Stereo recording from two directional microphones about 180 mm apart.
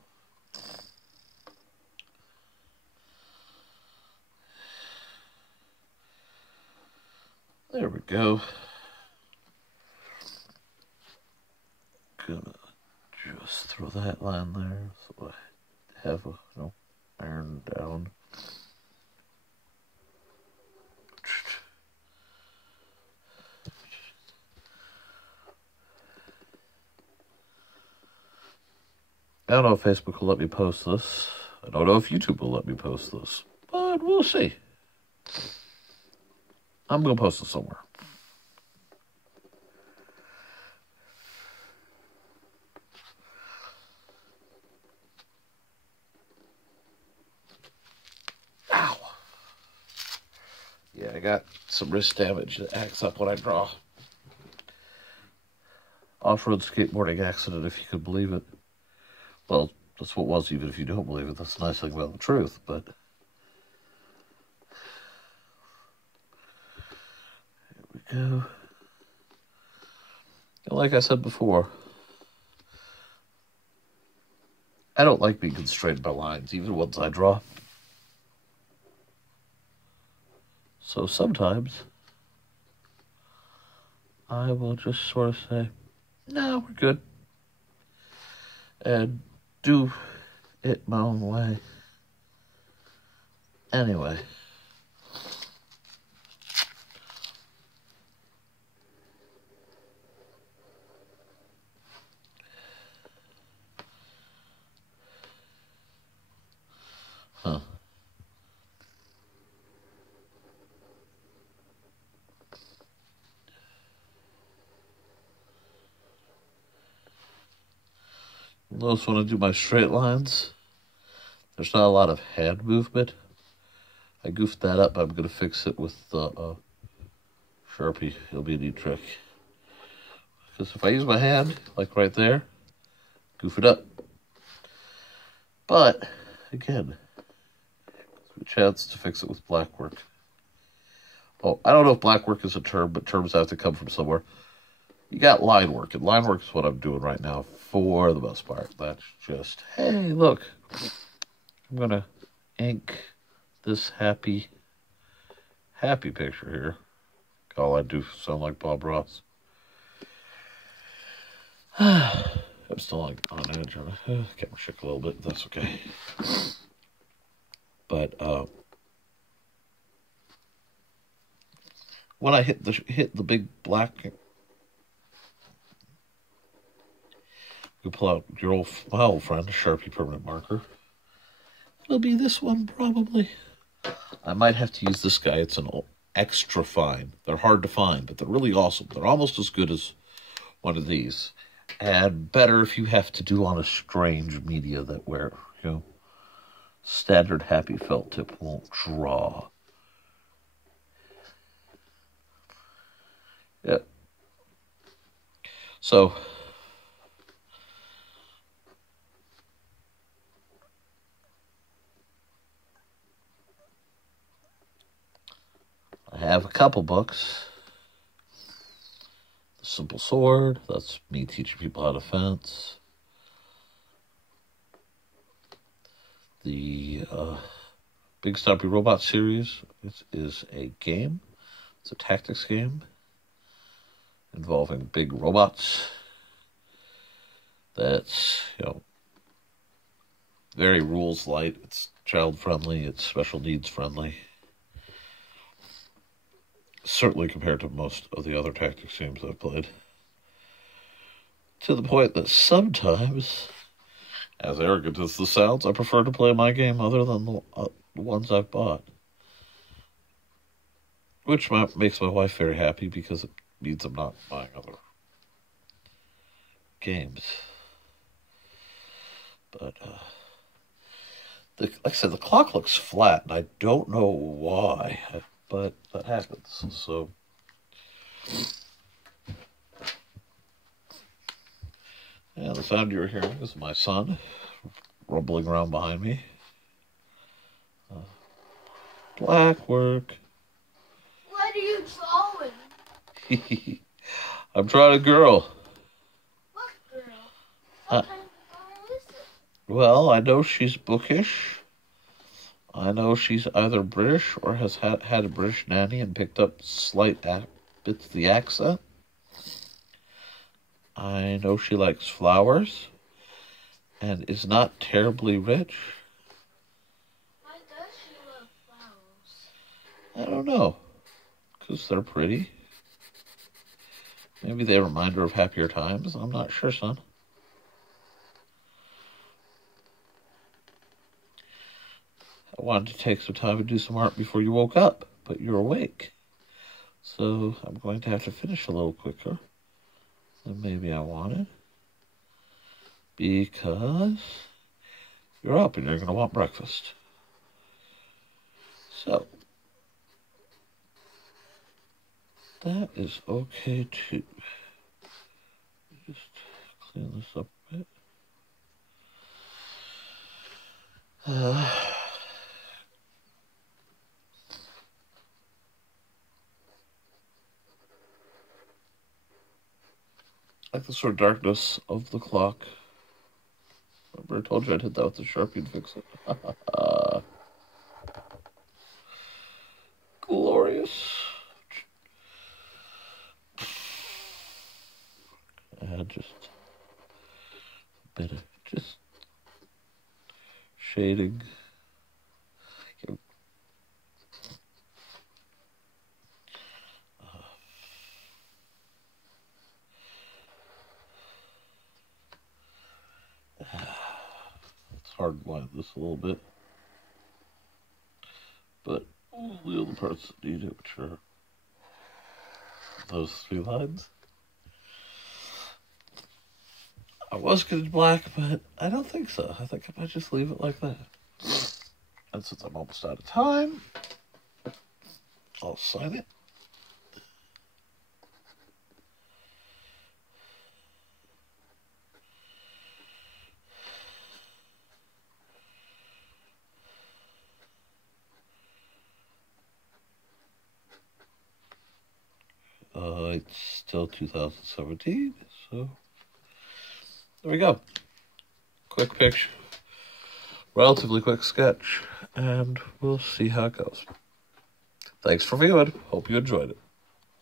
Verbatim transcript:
There we go. Gonna just throw that line there so I have a, you know, iron down. I don't know if Facebook will let me post this. I don't know if YouTube will let me post this, but we'll see. I'm going to post it somewhere. Ow. Yeah, I got some wrist damage that acts up when I draw. Off-road skateboarding accident, if you could believe it. Well, that's what it was, even if you don't believe it. That's the nice thing about the truth, but... Go. Like I said before, I don't like being constrained by lines, even ones I draw. So sometimes I will just sort of say, no, we're good, and do it my own way. Anyway. Huh. Notice when I do my straight lines, there's not a lot of hand movement. I goofed that up. I'm going to fix it with uh, uh, Sharpie. It'll be a neat trick. Because if I use my hand, like right there, goof it up. But, again... a chance to fix it with black work. Oh, I don't know if black work is a term, but terms have to come from somewhere. You got line work, and line work is what I'm doing right now for the most part. That's just, hey, look, I'm going to ink this happy, happy picture here. All I do sound like Bob Ross. I'm still on, on edge. I get my shook a little bit. That's okay. But uh, when I hit the hit the big black, you pull out your old my old friend, a Sharpie permanent marker. It'll be this one probably. I might have to use this guy. It's an extra fine. They're hard to find, but they're really awesome. They're almost as good as one of these, and better if you have to do on a strange media that where you know. Standard happy felt tip won't draw. Yeah. So, I have a couple books. The Simple Sword, that's me teaching people how to fence. The uh, Big Stompy Robot series it is a game. It's a tactics game involving big robots. That's, you know, very rules light. It's child friendly. It's special needs friendly. Certainly compared to most of the other tactics games I've played. To the point that sometimes, as arrogant as this sounds, I prefer to play my game other than the uh, ones I've bought. Which my, makes my wife very happy because it means I'm not buying other games. But, uh, the, like I said, the clock looks flat, and I don't know why, but that happens, so. Yeah, the sound you're hearing is my son rumbling around behind me. Uh, black work. What are you drawing? I'm drawing a girl. What girl? What uh, kind of girl is it? Well, I know she's bookish. I know she's either British or has had, had a British nanny and picked up slight bits of the accent. I know she likes flowers and is not terribly rich. Why does she love flowers? I don't know. Because they're pretty. Maybe they remind her of happier times. I'm not sure, son. I wanted to take some time and do some art before you woke up, but you're awake. So I'm going to have to finish a little quicker than maybe I wanted. Because you're up and you're going to want breakfast. So that is okay too. Just clean this up a bit. Uh, like the sort of darkness of the clock. Remember I told you I'd hit that with the Sharpie and fix it? Glorious. Add just a bit of just shading. Uh, it's hard to line this a little bit, but only the parts that need it, which are those three lines. I was going to black, but I don't think so. I think I might just leave it like that. And since I'm almost out of time, I'll sign it. Uh, it's still two thousand seventeen, so there we go. Quick picture, relatively quick sketch, and we'll see how it goes. Thanks for viewing. Hope you enjoyed it.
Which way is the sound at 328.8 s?
35° right (ahead or behind).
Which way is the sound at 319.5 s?
35° right (ahead or behind).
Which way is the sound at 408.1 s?
30° right (ahead or behind).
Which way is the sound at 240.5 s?
30° right (ahead or behind).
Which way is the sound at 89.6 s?
15° right (ahead or behind).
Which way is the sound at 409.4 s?
30° right (ahead or behind).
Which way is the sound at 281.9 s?
35° right (ahead or behind).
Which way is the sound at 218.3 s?
20° right (ahead or behind).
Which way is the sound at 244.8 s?
40° right (ahead or behind).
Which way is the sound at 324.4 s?
35° right (ahead or behind).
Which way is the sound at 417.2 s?
40° right (ahead or behind).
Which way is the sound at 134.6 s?
20° right (ahead or behind).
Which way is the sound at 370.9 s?
35° right (ahead or behind).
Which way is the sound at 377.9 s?
15° right (ahead or behind).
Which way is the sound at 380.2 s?
35° right (ahead or behind).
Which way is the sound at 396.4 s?
40° right (ahead or behind).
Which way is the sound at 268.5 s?
35° right (ahead or behind).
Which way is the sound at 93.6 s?
20° right (ahead or behind).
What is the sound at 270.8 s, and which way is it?
Speech, 35° right (ahead or behind).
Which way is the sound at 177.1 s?
40° right (ahead or behind).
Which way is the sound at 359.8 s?
35° right (ahead or behind).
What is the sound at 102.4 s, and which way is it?
Sniff, 30° right (ahead or behind).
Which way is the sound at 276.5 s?
25° right (ahead or behind).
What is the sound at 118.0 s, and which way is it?
Speech, 30° right (ahead or behind).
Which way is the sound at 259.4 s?
40° right (ahead or behind).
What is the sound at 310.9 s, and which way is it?
Speech, 35° right (ahead or behind).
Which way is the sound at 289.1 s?
35° right (ahead or behind).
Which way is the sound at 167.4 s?
35° right (ahead or behind).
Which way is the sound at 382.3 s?
45° right (ahead or behind).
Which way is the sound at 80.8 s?
10° right (ahead or behind).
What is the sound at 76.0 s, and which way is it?
Speech, 30° right (ahead or behind).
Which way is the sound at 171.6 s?
40° right (ahead or behind).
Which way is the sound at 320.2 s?
35° right (ahead or behind).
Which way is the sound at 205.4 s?
30° right (ahead or behind).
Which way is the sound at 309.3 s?
35° right (ahead or behind).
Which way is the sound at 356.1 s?
30° right (ahead or behind).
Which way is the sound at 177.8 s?
35° right (ahead or behind).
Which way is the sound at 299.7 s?
35° right (ahead or behind).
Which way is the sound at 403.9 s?
35° right (ahead or behind).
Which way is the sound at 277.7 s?
35° right (ahead or behind).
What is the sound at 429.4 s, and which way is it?
Snort, 45° right (ahead or behind).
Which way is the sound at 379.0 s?
35° right (ahead or behind).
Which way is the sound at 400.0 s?
40° right (ahead or behind).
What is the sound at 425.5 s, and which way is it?
Speech, 40° right (ahead or behind).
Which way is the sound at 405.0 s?
30° right (ahead or behind).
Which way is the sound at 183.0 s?
35° right (ahead or behind).